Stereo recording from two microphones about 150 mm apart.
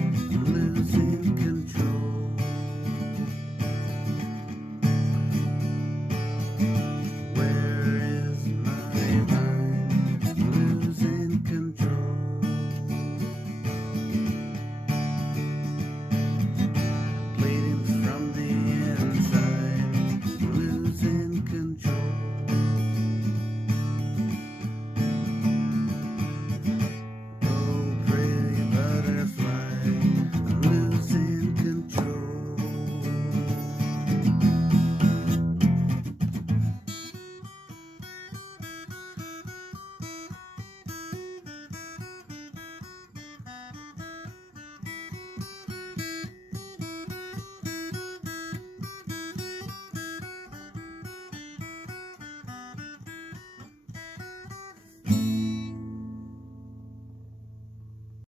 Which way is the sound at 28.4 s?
40° right (ahead or behind).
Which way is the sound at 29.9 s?
45° right (ahead or behind).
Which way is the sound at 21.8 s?
40° right (ahead or behind).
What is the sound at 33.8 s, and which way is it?
Music, 40° right (ahead or behind).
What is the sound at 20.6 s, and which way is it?
Music, 10° right (ahead or behind).